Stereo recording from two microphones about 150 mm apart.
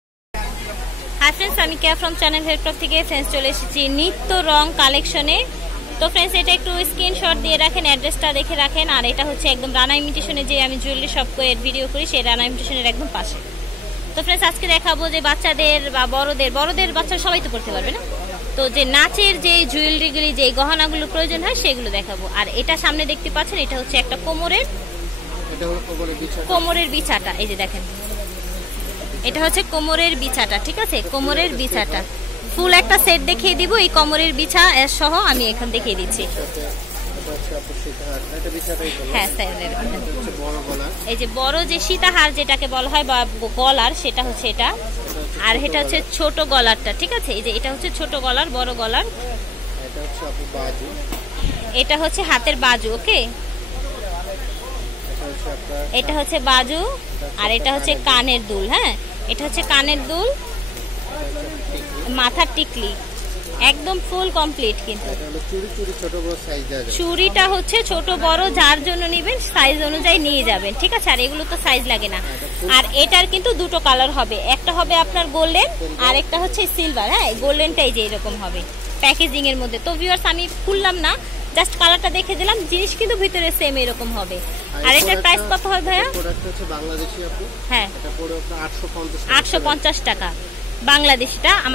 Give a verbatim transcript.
Hi friends আমি কেয়া from channel হেল্পটপ থেকে friends চলে এসেছি নিত্য রং কালেকশনে। তো फ्रेंड्स এটা একটু স্ক্রিনশট দিয়ে রাখেন, অ্যাড্রেসটা দেখে রাখেন। আর এটা হচ্ছে একদম রানা ইমিটেশনে যে আমি জুয়েলারি শপ এর ভিডিও করি সেই রানা ইমিটেশনের একদম পাশে। তো फ्रेंड्स আজকে দেখাবো যে বাচ্চাদের বা বড়দের বড়দের বাচ্চারা সবাই তো পড়তে পারবে না, তো যে নাচের যে জুয়েলারিগুলি যে গহনাগুলো প্রয়োজন হয় সেগুলো দেখাবো। আর এটা সামনে দেখতে পাচ্ছেন এটা হচ্ছে একটা কোমরের এটা হলো কোমরের বিছাটা কোমরের বিছাটা এই যে দেখেন এটা হচ্ছে কোমরের বিছাটা, ঠিক আছে? কোমরের বিছাটা ফুল একটা সেট দেখিয়ে দিব এই কোমরের বিছা সহ আমি এখন দেখিয়ে দিচ্ছি। হ্যাঁ স্যার, এই যে বড় যে সীতাহার যেটাকে বলা হয় বা গলার সেটা হচ্ছে এটা, আর এটা হচ্ছে ছোট গলারটা, ঠিক আছে? এই যে এটা হচ্ছে ছোট গলার বড় গলার, এটা হচ্ছে হাতের বাজু। ওকে, এটা হচ্ছে বাজু আর এটা হচ্ছে কানের দুল। হ্যাঁ, এটা হচ্ছে কানের দুল, মাথার টিকলি, একদম ফুল কমপ্লিট। কিন্তু চুড়িটা হচ্ছে ছোট বড় যার জন্য নেবেন সাইজ অনুযায়ী নিয়ে যাবেন, ঠিক আছে? আর এগুলো তো সাইজ লাগে না। আর এটার কিন্তু দুটো কালার হবে, একটা হবে আপনার গোল্ডেন আর একটা হচ্ছে সিলভার। হ্যাঁ, গোল্ডেনটাই যে এরকম হবে প্যাকেজিং এর মধ্যে। তো ভিউয়ার্স আমি খুললাম না, জাস্ট কালারটা দেখে দিলাম, জিনিস কিন্তু ভিতরে সেম এরকম হবে। আর এটার প্রাইস কত হবে ভাইয়া? প্রোডাক্ট হচ্ছে বাংলাদেশি আপু। হ্যাঁ, এটা পড়ে আপনার আটশো পঞ্চাশ টাকা বাংলাদেশিটা।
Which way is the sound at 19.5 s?
20° right (ahead or behind).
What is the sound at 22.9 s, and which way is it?
Speech, 10° right (ahead or behind).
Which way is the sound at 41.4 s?
5° right (ahead or behind).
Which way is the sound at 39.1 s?
5° right (ahead or behind).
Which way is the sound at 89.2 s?
5° right (ahead or behind).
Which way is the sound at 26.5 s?
20° right (ahead or behind).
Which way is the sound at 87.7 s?
20° right (ahead or behind).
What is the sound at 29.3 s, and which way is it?
Speech, centre (ahead or behind).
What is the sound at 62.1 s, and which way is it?
Speech, 10° right (ahead or behind).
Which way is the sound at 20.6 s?
10° right (ahead or behind).